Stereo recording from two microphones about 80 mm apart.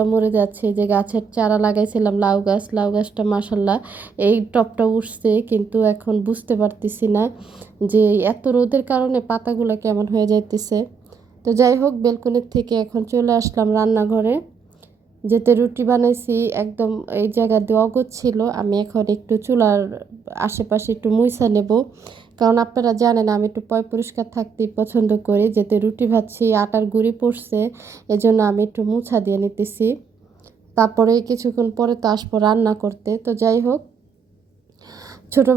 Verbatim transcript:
মরে যাচ্ছে। যে গাছের চারা লাগাইছিলাম লাউ গাছ, লাউ গাছটা মাশাল্লাহ এই টপটা উঠছে, কিন্তু এখন বুঝতে পারতেছি না যে এত রোদের কারণে পাতাগুলো কেমন হয়ে যাইতেছে। তো যাই হোক, বেলকনির থেকে এখন চলে আসলাম রান্নাঘরে, যেতে রুটি বানাইছি একদম এই জায়গা দিয়ে অগোছ ছিল। আমি এখন একটু চুলার আশেপাশে একটু মুইসা নেব, কারণ আপনারা জানেন আমি একটু পয় পরিষ্কার থাকতেই পছন্দ করি। যেতে রুটি ভাজছি আটার গুঁড়ি পড়ছে, এজন্য আমি একটু মুছা দিয়ে নিতেছি। তারপরে কিছুক্ষণ পরে তো আসবো রান্না করতে। তো যাই হোক, ছোটো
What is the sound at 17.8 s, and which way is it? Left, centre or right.
Speech, right.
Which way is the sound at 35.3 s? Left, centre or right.
Right.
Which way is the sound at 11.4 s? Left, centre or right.
Right.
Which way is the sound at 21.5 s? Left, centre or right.
Right.